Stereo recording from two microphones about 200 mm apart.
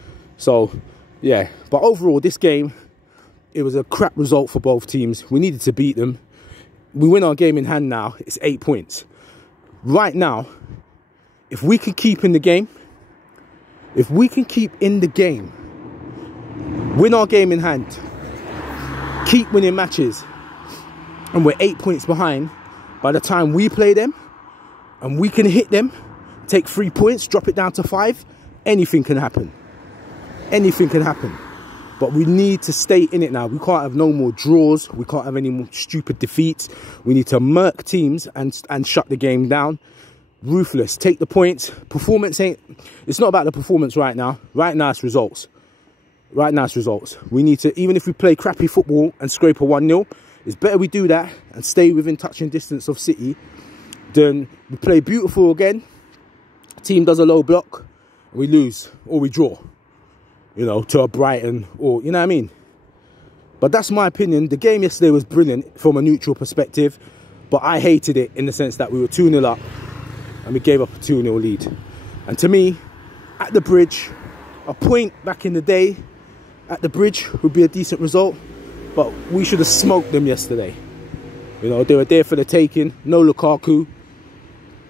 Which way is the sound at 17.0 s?
15° left (ahead or behind).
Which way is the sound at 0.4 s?
20° left (ahead or behind).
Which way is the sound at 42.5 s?
15° left (ahead or behind).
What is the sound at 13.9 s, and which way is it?
Speech, 15° left (ahead or behind).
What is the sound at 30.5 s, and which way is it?
A man's voice, 15° left (ahead or behind).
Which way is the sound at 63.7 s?
20° left (ahead or behind).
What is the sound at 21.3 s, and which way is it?
A man's voice, 15° left (ahead or behind).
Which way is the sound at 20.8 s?
35° left (ahead or behind).